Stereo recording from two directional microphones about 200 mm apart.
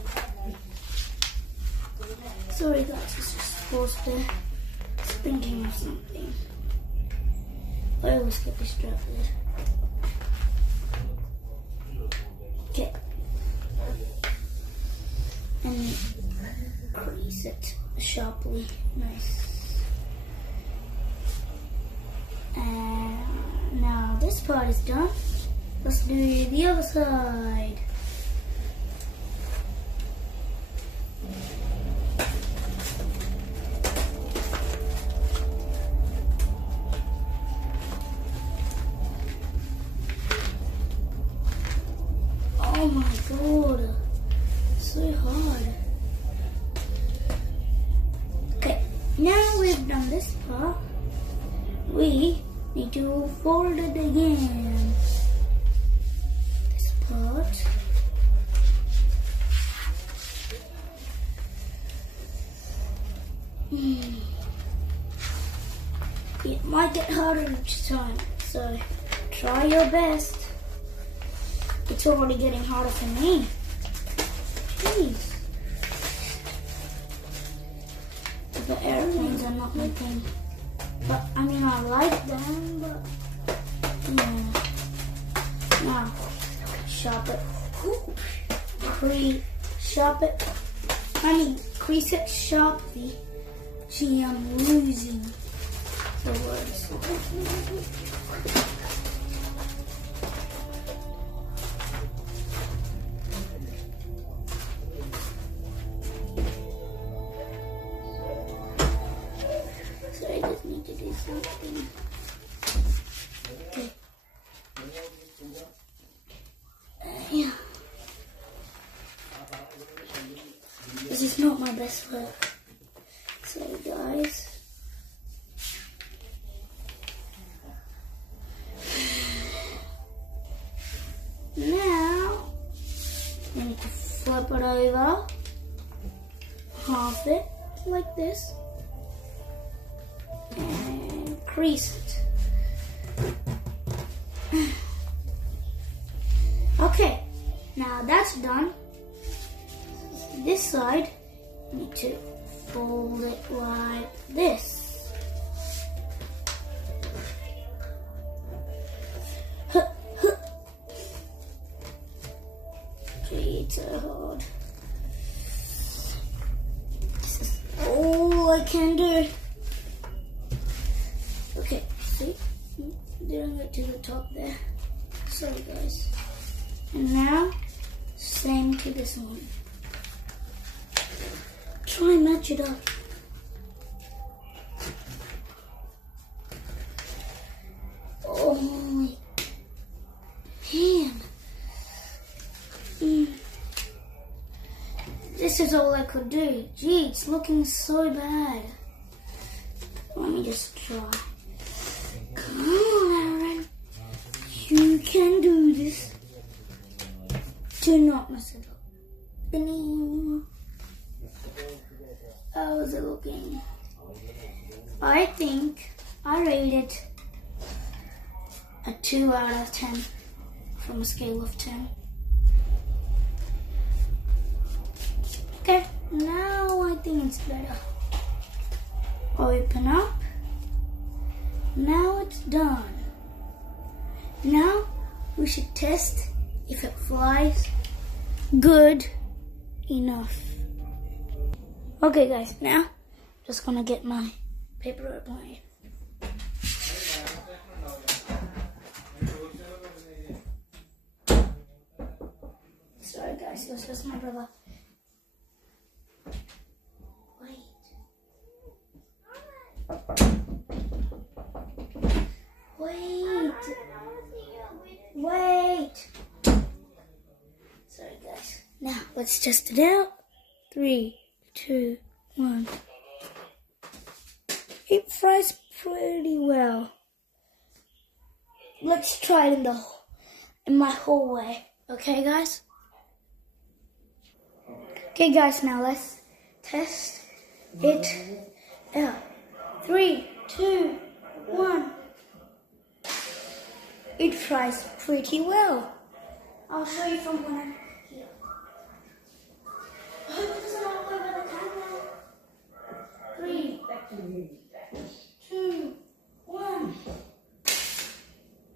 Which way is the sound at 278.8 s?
35° left (ahead or behind).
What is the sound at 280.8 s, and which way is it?
A child's voice, 25° right (ahead or behind).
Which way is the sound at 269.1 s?
55° left (ahead or behind).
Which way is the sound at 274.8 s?
45° left (ahead or behind).